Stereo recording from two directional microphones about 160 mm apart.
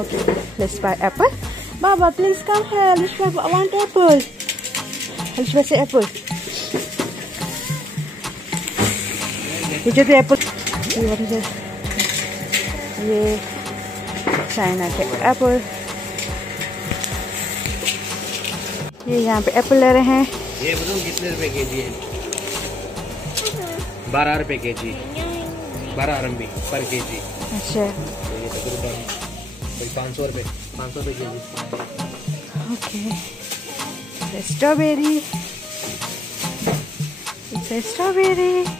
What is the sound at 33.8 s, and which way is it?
Music, centre (ahead or behind).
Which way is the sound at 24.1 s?
Centre (ahead or behind).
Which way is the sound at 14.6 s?
10° right (ahead or behind).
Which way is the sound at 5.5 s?
30° right (ahead or behind).